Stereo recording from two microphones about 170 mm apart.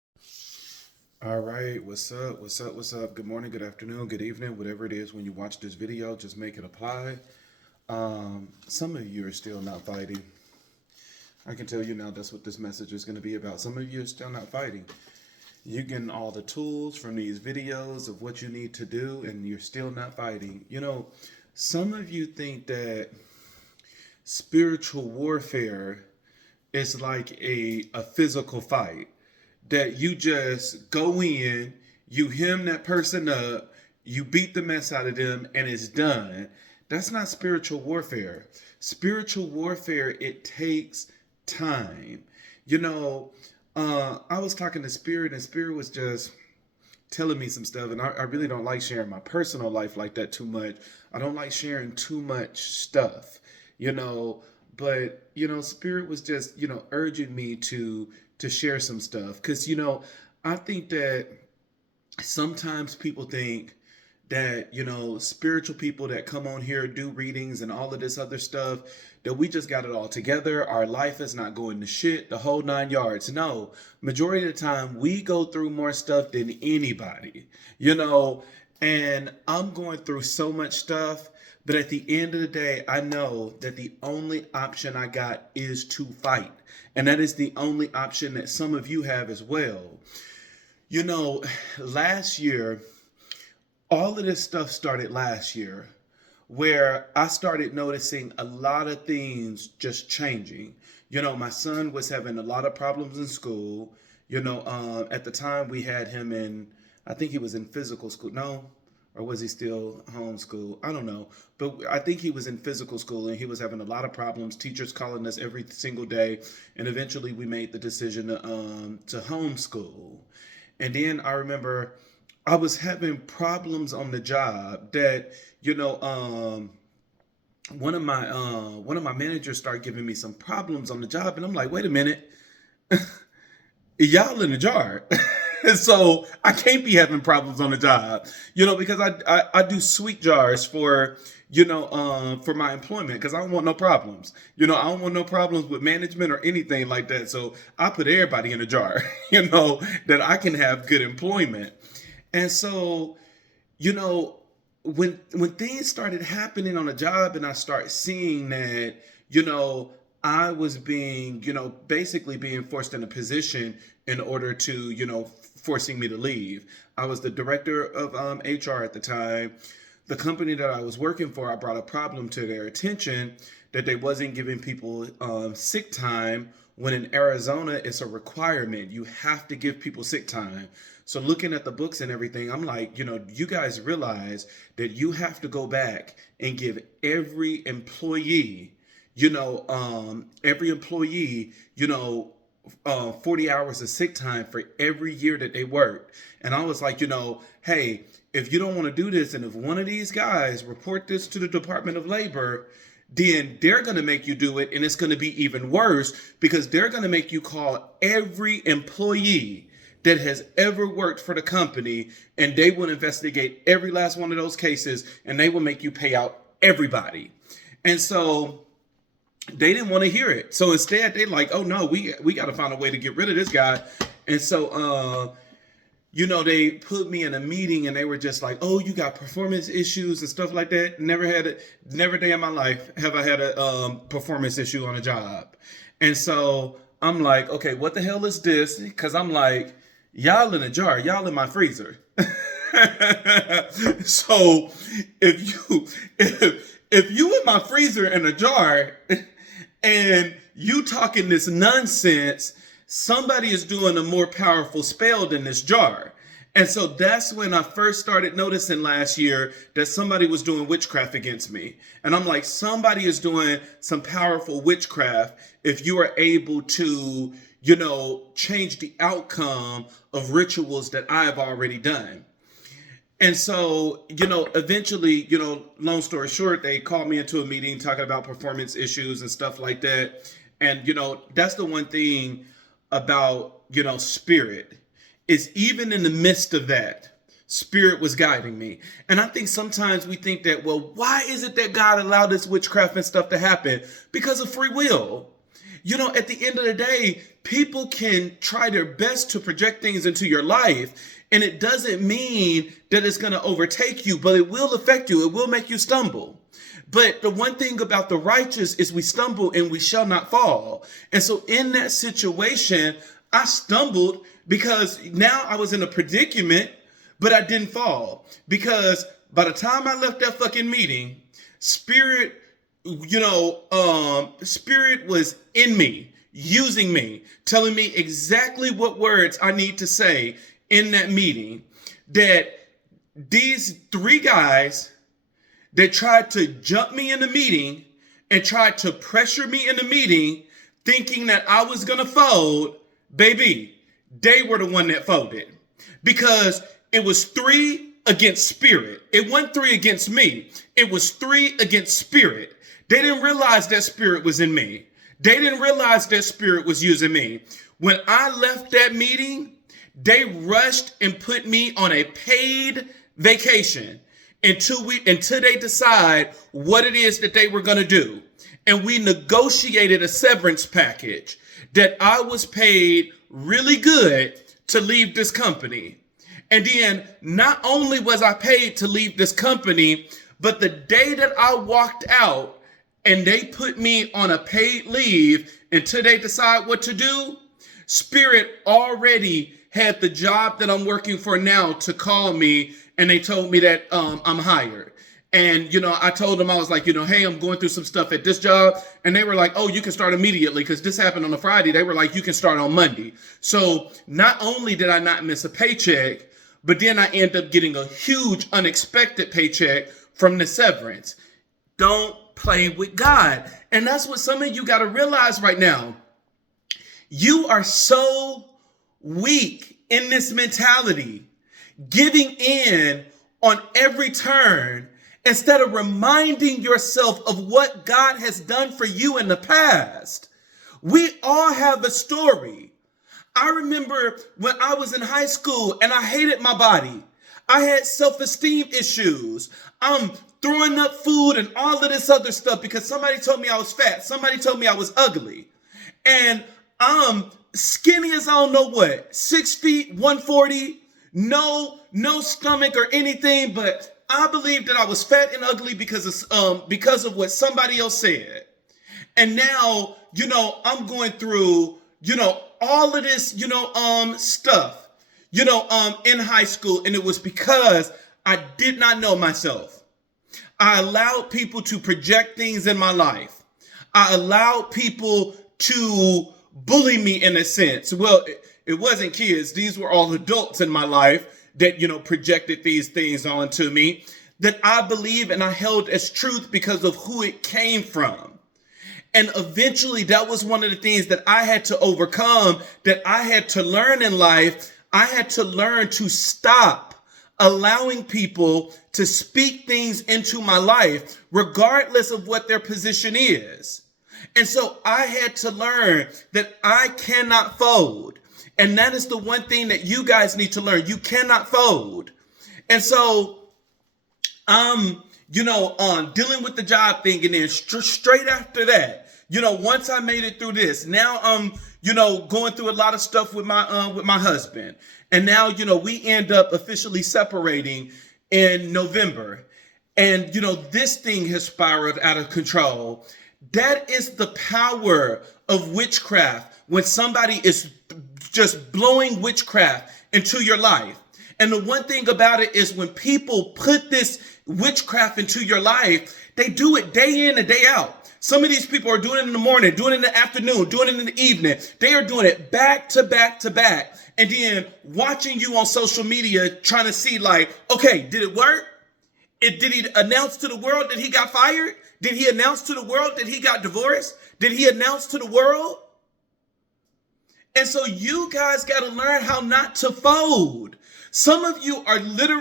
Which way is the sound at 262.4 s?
15° left (ahead or behind).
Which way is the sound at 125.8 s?
50° right (ahead or behind).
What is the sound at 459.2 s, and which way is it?
A man's voice, 20° left (ahead or behind).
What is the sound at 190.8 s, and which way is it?
Speech, 15° left (ahead or behind).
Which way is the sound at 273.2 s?
20° left (ahead or behind).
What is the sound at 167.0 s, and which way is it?
Speech, 15° left (ahead or behind).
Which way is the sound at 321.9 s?
20° left (ahead or behind).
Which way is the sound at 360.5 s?
60° right (ahead or behind).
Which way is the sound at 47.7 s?
15° left (ahead or behind).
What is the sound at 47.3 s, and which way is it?
Speech, 15° left (ahead or behind).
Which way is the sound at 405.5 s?
15° left (ahead or behind).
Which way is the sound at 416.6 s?
15° left (ahead or behind).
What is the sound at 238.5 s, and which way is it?
Speech, 15° left (ahead or behind).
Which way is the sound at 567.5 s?
15° left (ahead or behind).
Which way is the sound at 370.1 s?
20° left (ahead or behind).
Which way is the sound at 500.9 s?
20° left (ahead or behind).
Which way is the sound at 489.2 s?
20° left (ahead or behind).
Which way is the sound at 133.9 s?
15° left (ahead or behind).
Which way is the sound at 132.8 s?
15° left (ahead or behind).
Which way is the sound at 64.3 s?
15° left (ahead or behind).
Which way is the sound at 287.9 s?
20° left (ahead or behind).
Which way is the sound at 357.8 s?
15° left (ahead or behind).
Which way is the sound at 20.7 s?
15° left (ahead or behind).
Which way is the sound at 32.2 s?
15° left (ahead or behind).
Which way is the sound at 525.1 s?
15° left (ahead or behind).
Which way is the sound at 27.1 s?
50° right (ahead or behind).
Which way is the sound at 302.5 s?
20° left (ahead or behind).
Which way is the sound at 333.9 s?
20° left (ahead or behind).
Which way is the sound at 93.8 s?
20° left (ahead or behind).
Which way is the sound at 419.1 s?
15° left (ahead or behind).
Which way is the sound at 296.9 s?
20° left (ahead or behind).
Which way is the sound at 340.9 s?
20° left (ahead or behind).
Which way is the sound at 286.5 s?
55° right (ahead or behind).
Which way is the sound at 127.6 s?
15° left (ahead or behind).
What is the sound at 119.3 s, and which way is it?
A man's voice, 20° left (ahead or behind).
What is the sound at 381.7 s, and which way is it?
A man's voice, 20° left (ahead or behind).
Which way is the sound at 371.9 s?
20° left (ahead or behind).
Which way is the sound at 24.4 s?
15° left (ahead or behind).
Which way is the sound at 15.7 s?
15° left (ahead or behind).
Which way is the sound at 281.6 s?
55° right (ahead or behind).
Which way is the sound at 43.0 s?
15° left (ahead or behind).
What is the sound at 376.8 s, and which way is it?
A man's voice, 20° left (ahead or behind).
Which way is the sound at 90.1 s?
20° left (ahead or behind).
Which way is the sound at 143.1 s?
15° left (ahead or behind).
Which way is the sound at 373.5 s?
20° left (ahead or behind).